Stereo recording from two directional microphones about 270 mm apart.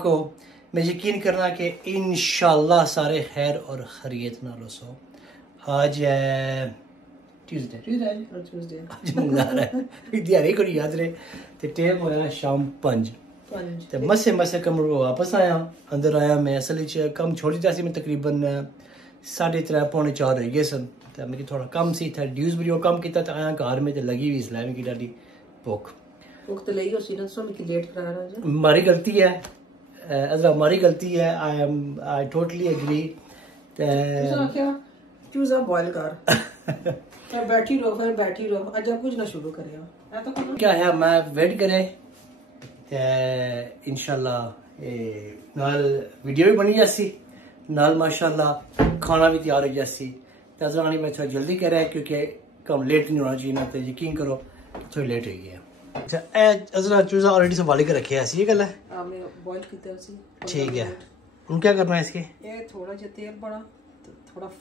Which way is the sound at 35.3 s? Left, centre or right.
Centre.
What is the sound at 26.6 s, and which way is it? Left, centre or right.
Speech, centre.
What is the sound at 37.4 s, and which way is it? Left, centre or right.
Speech, left.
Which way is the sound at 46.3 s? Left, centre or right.
Centre.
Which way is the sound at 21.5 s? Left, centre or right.
Centre.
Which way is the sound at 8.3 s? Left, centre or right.
Centre.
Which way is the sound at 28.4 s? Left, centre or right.
Centre.